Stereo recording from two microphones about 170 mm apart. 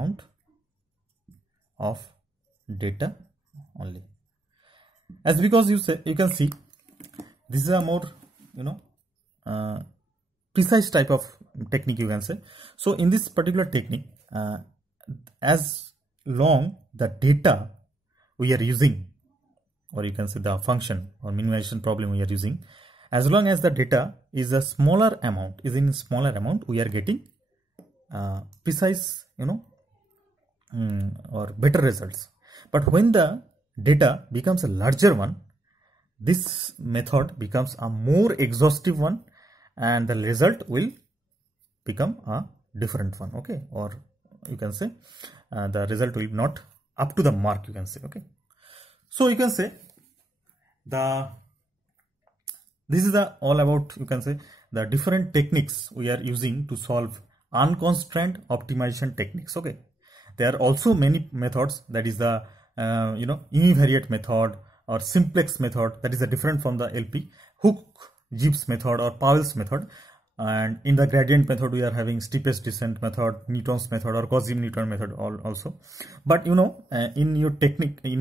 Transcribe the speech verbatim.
amount of data only. As because you say, you can see this is a more you know uh, precise type of technique, you can say. So in this particular technique, uh, as long the data we are using, or you can say the function or minimization problem we are using, as long as the data is a smaller amount, is in smaller amount, we are getting uh, precise, you know, um, or better results. But when the data becomes a larger one, this method becomes a more exhaustive one, and the result will become a different one. Okay, or you can say uh, the result will not up to the mark, you can say. Okay, so you can say the this is the all about, you can say, the different techniques we are using to solve unconstrained optimization techniques. Okay, there are also many methods, that is the uh, you know univariate method or simplex method, that is a different from the L P, Hook Gibbs method or Powell's method. And in the gradient method we are having steepest descent method, Newton's method or Cauchy-Newton method also. But you know uh, in your technique in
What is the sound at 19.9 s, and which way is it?
Speech, 30° right (ahead or behind).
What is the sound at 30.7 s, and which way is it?
Speech, 30° right (ahead or behind).